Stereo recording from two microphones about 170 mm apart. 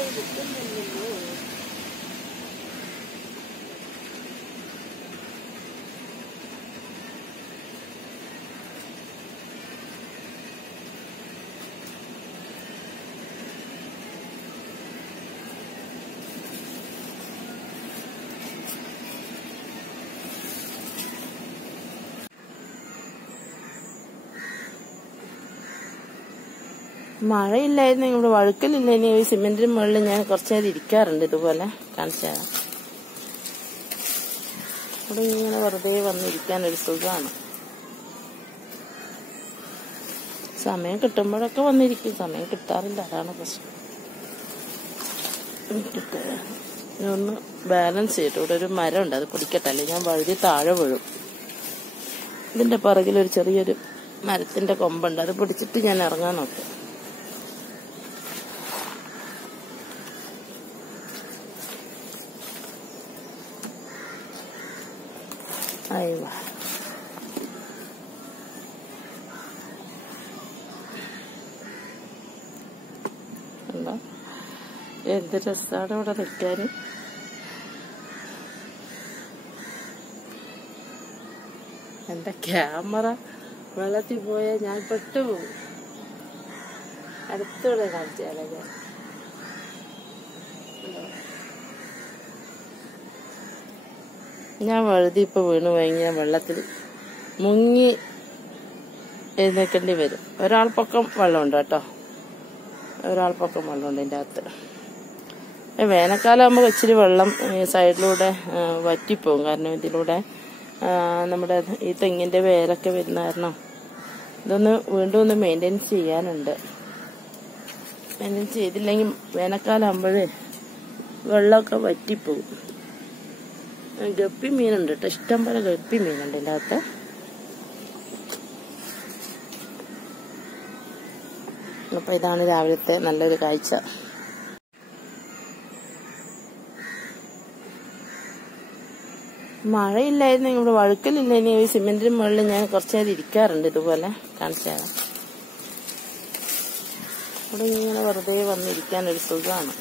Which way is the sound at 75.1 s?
10° right (ahead or behind).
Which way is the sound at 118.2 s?
Centre (ahead or behind).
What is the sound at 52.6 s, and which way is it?
Speech, centre (ahead or behind).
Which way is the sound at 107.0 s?
10° right (ahead or behind).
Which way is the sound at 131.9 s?
20° left (ahead or behind).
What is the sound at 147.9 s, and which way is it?
Speech, 20° left (ahead or behind).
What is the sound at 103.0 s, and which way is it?
Speech, 10° left (ahead or behind).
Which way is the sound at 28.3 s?
15° left (ahead or behind).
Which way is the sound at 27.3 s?
5° left (ahead or behind).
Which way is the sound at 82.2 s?
Centre (ahead or behind).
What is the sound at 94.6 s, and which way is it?
Speech, centre (ahead or behind).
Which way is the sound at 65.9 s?
15° left (ahead or behind).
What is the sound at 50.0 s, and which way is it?
Speech, 15° left (ahead or behind).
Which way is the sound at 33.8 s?
55° left (ahead or behind).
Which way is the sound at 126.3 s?
20° left (ahead or behind).